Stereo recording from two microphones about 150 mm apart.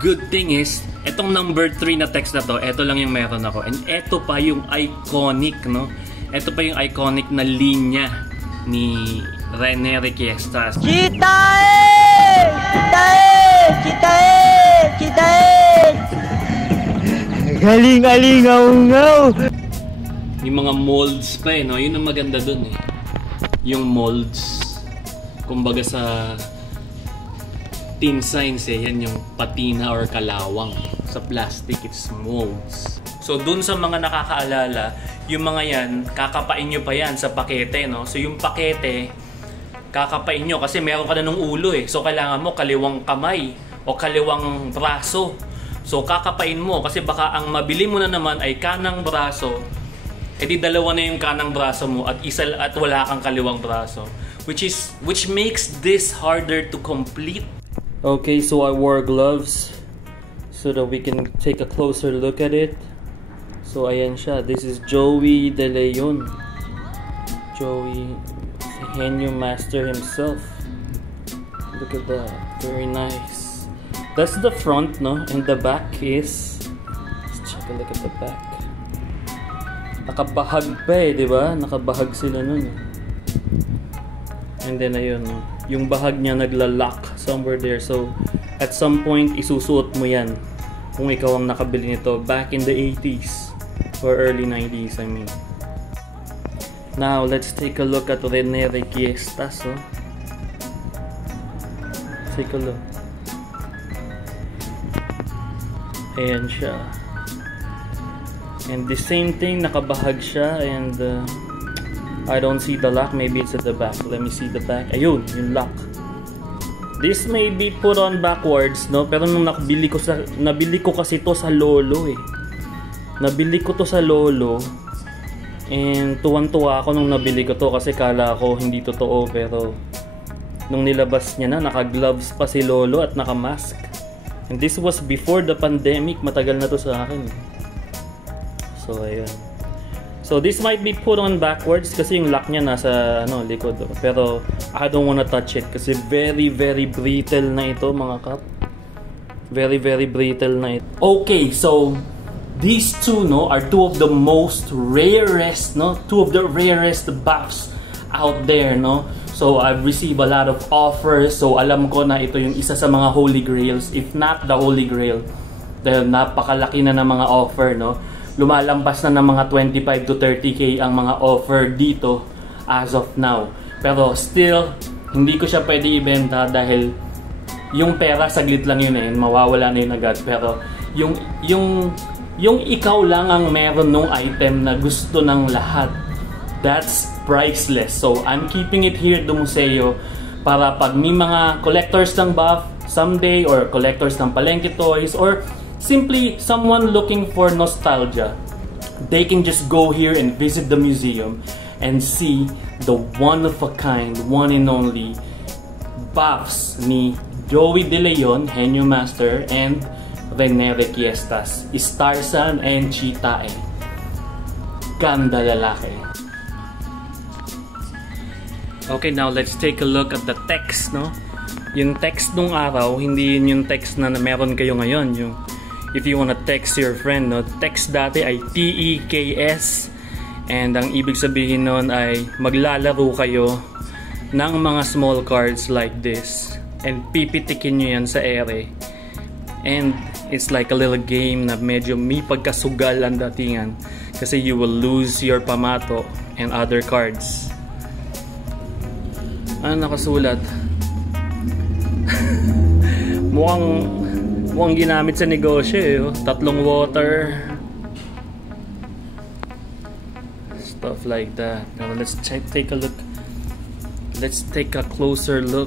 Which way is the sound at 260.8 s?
15° right (ahead or behind).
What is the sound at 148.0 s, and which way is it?
A man's voice, 35° right (ahead or behind).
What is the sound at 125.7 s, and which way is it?
Speech, 35° right (ahead or behind).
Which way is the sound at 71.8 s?
Centre (ahead or behind).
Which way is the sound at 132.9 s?
35° right (ahead or behind).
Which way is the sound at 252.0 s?
20° right (ahead or behind).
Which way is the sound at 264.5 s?
15° right (ahead or behind).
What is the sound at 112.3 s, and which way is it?
Speech, 30° right (ahead or behind).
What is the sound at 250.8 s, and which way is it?
Music, centre (ahead or behind).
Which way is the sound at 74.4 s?
40° right (ahead or behind).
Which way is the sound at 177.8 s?
25° right (ahead or behind).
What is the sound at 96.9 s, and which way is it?
Speech, 25° right (ahead or behind).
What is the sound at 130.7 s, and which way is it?
Speech, 30° right (ahead or behind).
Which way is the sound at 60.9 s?
35° right (ahead or behind).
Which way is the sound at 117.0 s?
30° right (ahead or behind).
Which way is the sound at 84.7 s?
40° right (ahead or behind).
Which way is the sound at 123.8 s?
30° right (ahead or behind).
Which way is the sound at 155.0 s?
30° right (ahead or behind).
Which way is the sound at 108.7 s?
25° right (ahead or behind).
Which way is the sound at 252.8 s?
20° right (ahead or behind).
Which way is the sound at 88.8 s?
45° right (ahead or behind).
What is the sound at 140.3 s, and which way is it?
A man's voice, 35° right (ahead or behind).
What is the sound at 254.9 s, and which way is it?
Speech, 20° right (ahead or behind).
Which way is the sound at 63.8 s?
35° right (ahead or behind).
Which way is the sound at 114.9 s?
25° right (ahead or behind).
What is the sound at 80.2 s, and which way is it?
Speech, 35° right (ahead or behind).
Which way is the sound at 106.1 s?
30° right (ahead or behind).